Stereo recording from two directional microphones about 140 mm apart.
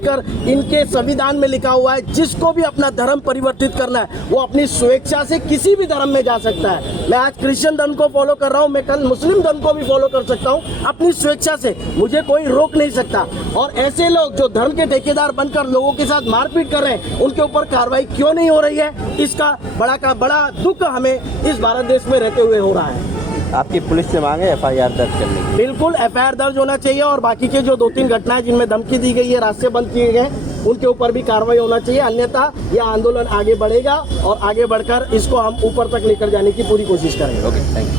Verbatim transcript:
इनके संविधान में लिखा हुआ है जिसको भी अपना धर्म परिवर्तित करना है वो अपनी स्वेच्छा से किसी भी धर्म में जा सकता है। मैं आज क्रिश्चियन धर्म को फॉलो कर रहा हूँ, मैं कल मुस्लिम धर्म को भी फॉलो कर सकता हूँ अपनी स्वेच्छा से, मुझे कोई रोक नहीं सकता। और ऐसे लोग जो धर्म के ठेकेदार बनकर लोगों के साथ मारपीट कर रहे हैं उनके ऊपर कार्रवाई क्यों नहीं हो रही है, इसका बड़ा का बड़ा दुख हमें इस भारत देश में रहते हुए हो रहा है। आपकी पुलिस से मांगे एफ आई आर दर्ज करने की? बिल्कुल एफ आई आर दर्ज होना चाहिए और बाकी के जो दो तीन घटनाएं जिनमें धमकी दी गई है, रास्ते बंद किए गए, उनके ऊपर भी कार्रवाई होना चाहिए, अन्यथा यह आंदोलन आगे बढ़ेगा और आगे बढ़कर इसको हम ऊपर तक लेकर जाने की पूरी कोशिश करेंगे। Okay, thank you.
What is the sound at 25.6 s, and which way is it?
A man's voice, 20° left (ahead or behind).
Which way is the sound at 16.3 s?
25° left (ahead or behind).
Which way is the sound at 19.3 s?
20° left (ahead or behind).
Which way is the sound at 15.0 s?
40° left (ahead or behind).